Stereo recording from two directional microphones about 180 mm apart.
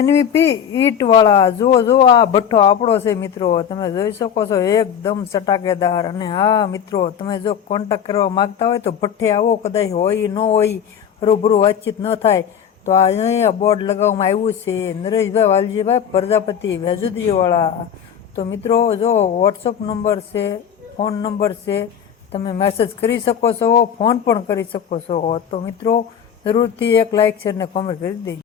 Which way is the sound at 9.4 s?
45° left (ahead or behind).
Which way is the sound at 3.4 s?
25° left (ahead or behind).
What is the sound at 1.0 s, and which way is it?
Speech, 30° left (ahead or behind).